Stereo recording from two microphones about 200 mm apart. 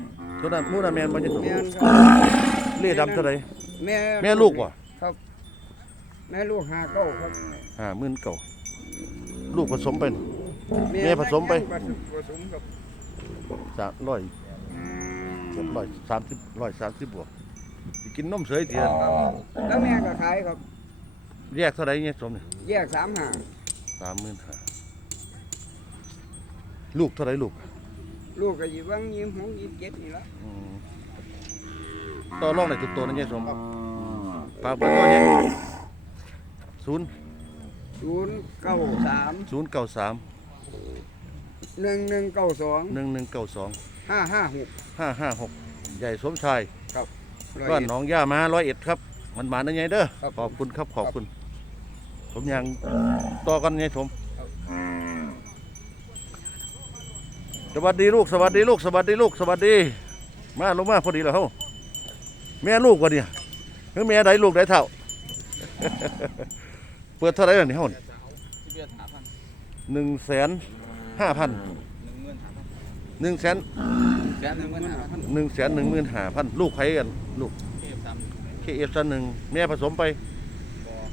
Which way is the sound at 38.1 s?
50° left (ahead or behind).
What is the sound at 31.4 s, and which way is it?
Cattle, 35° right (ahead or behind).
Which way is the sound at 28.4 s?
60° left (ahead or behind).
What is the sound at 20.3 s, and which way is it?
Speech, 50° left (ahead or behind).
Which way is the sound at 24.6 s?
55° right (ahead or behind).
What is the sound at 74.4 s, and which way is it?
Speech, 55° right (ahead or behind).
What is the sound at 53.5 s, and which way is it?
Speech, centre (ahead or behind).